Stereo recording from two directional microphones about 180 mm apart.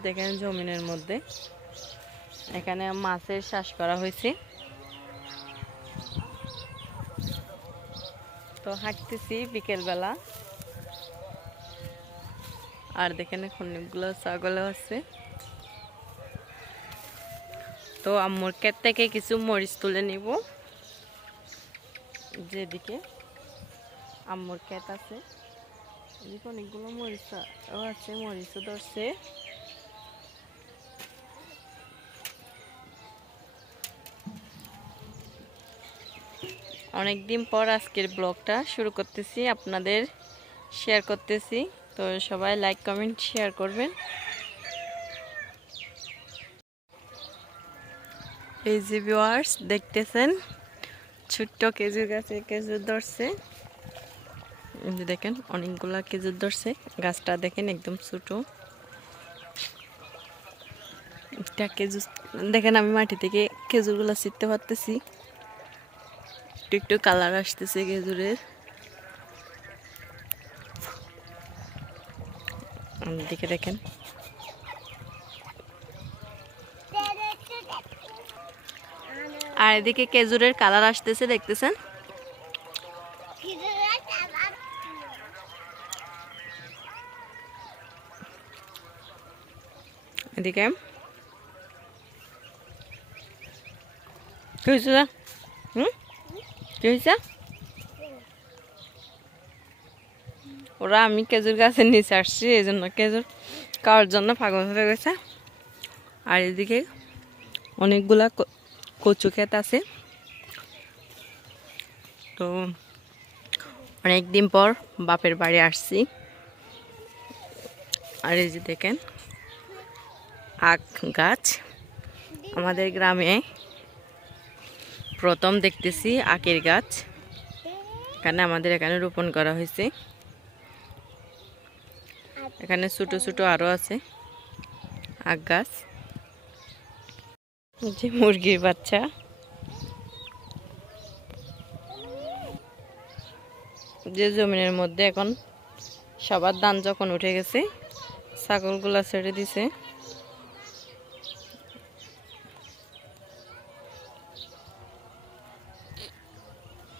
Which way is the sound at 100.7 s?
Centre (ahead or behind).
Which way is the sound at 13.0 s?
5° right (ahead or behind).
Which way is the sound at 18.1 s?
Centre (ahead or behind).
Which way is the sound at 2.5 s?
Centre (ahead or behind).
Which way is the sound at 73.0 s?
Centre (ahead or behind).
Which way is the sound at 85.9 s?
5° right (ahead or behind).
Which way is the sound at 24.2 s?
10° right (ahead or behind).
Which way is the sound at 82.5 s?
10° left (ahead or behind).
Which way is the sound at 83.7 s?
30° right (ahead or behind).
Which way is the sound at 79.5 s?
5° right (ahead or behind).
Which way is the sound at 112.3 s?
Centre (ahead or behind).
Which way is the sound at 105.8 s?
10° left (ahead or behind).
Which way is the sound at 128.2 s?
5° left (ahead or behind).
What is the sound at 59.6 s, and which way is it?
Chicken, 10° left (ahead or behind).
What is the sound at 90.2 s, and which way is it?
Speech, centre (ahead or behind).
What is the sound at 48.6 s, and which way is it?
Speech, centre (ahead or behind).